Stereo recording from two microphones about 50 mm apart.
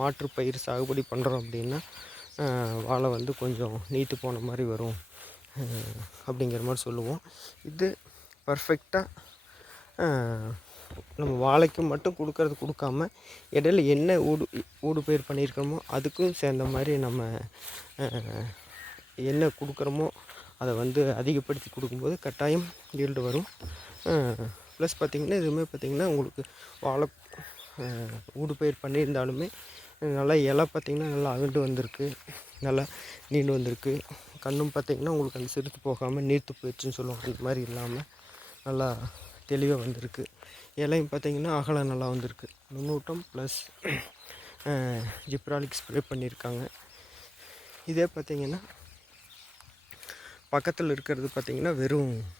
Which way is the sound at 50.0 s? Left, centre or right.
Centre.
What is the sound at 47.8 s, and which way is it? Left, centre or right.
Speech, centre.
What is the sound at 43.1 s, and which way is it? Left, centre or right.
Speech, centre.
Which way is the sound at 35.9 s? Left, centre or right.
Right.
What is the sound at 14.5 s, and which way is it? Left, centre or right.
Speech, right.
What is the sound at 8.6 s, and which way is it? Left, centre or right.
Speech, left.